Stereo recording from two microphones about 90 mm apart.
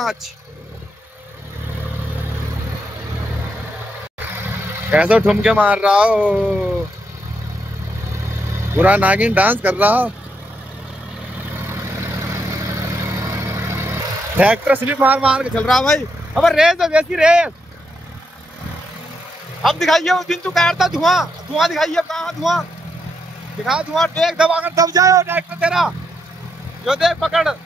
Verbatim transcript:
कैसे ठुमके मार रहा हो, पूरा नागिन डांस कर रहा हो। ट्रैक्टर स्लिप मार मार के चल रहा भाई। अब रेस है वैसी रेस। अब दिखाइए उस दिन तू कहता धुआं धुआं दिखाइए, कहाँ धुआं दिखा, धुआं टेक दबा कर दब जाए ट्रैक्टर तेरा। जो देख पकड़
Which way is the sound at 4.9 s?
15° right (ahead or behind).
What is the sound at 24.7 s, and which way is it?
Speech, 40° right (ahead or behind).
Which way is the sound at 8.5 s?
20° right (ahead or behind).